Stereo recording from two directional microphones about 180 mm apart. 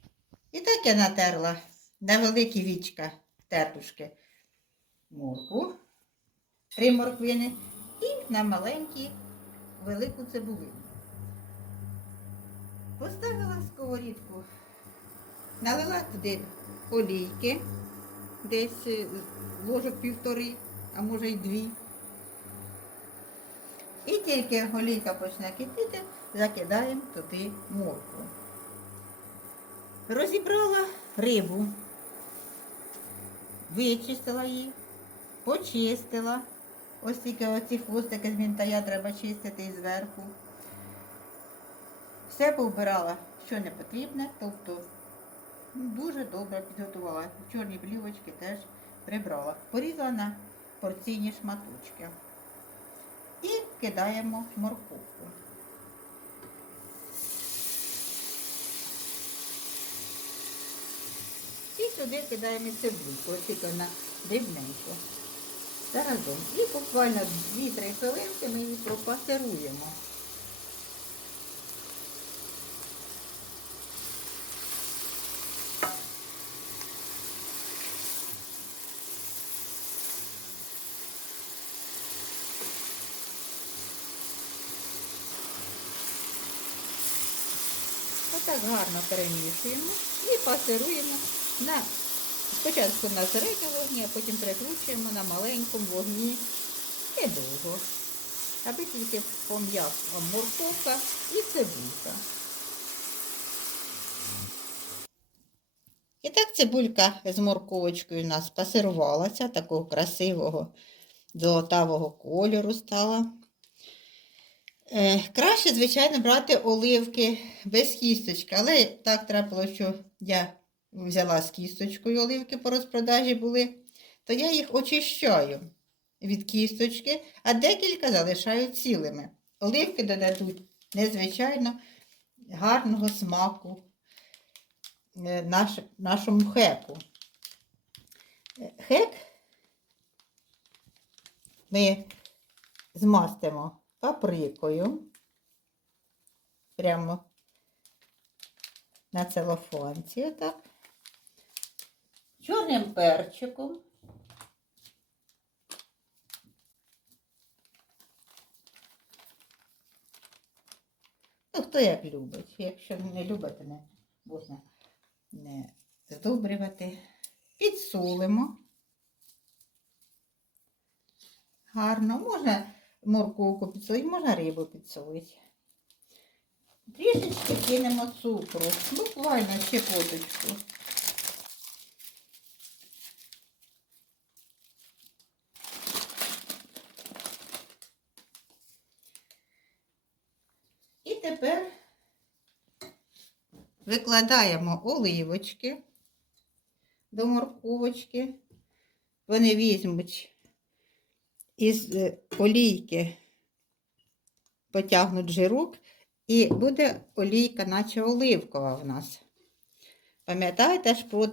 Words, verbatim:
І так я натерла на великі вічка тертушки моркву, три морквини і на маленькі велику цибулину. Поставила сковорідку, налила туди олійки, десь ложок півтори, а може й дві. І тільки олійка почне кипіти, закидаємо туди моркву. Розібрала рибу, вичистила її, почистила. Ось тільки оці хвостики з мінтая треба чистити і зверху. Все повбирала, що не потрібне, тобто дуже добре підготувала. Чорні плівочки теж прибрала. Порізала на порційні шматочки. І кидаємо морковку. І сюди кидаємо цибульку, ось тільки на дрібненько. Заразом. І буквально дві-три хвилинки ми її пропасируємо. Отак гарно перемішуємо і пасируємо на, спочатку на середньому вогні, а потім прикручуємо на маленькому вогні недовго, аби тільки пом'якла морковка і цибулька. І так цибулька з морковочкою у нас пасирувалася, такого красивого золотавого кольору стала. Краще, звичайно, брати оливки без кісточки, але так трапилося, що я взяла з кісточкою, оливки по розпродажі були, то я їх очищаю від кісточки, а декілька залишаю цілими. Оливки додадуть незвичайно гарного смаку наш, нашому хеку. Хек ми змастимо паприкою, прямо на целофанці, отак, чорним перчиком, ну, хто як любить, якщо не любите, не можна не здобрювати, підсолимо гарно, можна морковку підсолити, можна рибу підсолити. Трішечки кинемо цукру, буквально щепоточку. І тепер викладаємо оливочки до морковочки. Вони візьмуть із олійки, потягнуть жирок, і буде олійка, наче оливкова в нас. Пам'ятаєте ж про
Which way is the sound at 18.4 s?
35° left (ahead or behind).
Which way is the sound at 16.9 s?
55° left (ahead or behind).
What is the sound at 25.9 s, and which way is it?
A woman's voice, 65° left (ahead or behind).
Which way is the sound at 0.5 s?
65° left (ahead or behind).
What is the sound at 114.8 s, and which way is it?
Speech, 40° left (ahead or behind).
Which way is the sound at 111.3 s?
45° left (ahead or behind).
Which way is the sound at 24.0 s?
65° left (ahead or behind).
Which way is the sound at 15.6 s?
65° left (ahead or behind).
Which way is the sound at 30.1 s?
80° left.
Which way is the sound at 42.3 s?
60° left (ahead or behind).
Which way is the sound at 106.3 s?
45° left (ahead or behind).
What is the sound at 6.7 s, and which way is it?
A child's voice, 60° left (ahead or behind).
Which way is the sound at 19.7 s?
50° left (ahead or behind).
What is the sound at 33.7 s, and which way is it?
A woman's voice, 70° left (ahead or behind).